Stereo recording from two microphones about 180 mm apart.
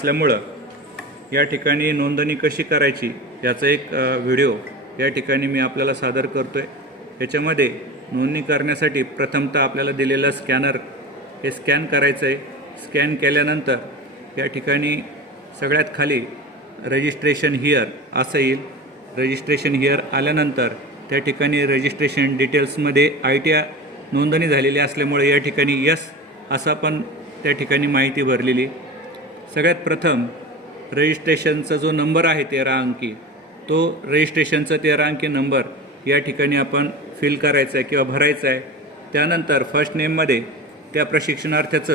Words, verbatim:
असल्यामुळं या ठिकाणी नोंदणी कशी करायची याचा एक व्हिडिओ या ठिकाणी मी आपल्याला सादर करतोय। याच्यामध्ये नोंदणी करण्यासाठी प्रथमतः आपल्याला दिलेला स्कॅनर हे स्कॅन करायचं आहे। स्कॅन केल्यानंतर या ठिकाणी सगळ्यात खाली रजिस्ट्रेशन हिअर असं येईल। रजिस्ट्रेशन हिअर आल्यानंतर त्या ठिकाणी रजिस्ट्रेशन डिटेल्समध्ये आय टी नोंदणी झालेली असल्यामुळे या ठिकाणी यस असा पण त्या ठिकाणी माहिती भरलेली। सगळ्यात प्रथम रजिस्ट्रेशनचा जो नंबर आहे तेरा अंकी तो रजिस्ट्रेशनचा तेरा अंकी नंबर या ठिकाणी आपण फिल करायचा आहे किंवा भरायचा आहे। त्यानंतर फर्स्ट नेममध्ये त्या प्रशिक्षणार्थ्याचं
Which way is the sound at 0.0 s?
60° right (ahead or behind).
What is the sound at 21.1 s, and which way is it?
A man's voice, 65° right (ahead or behind).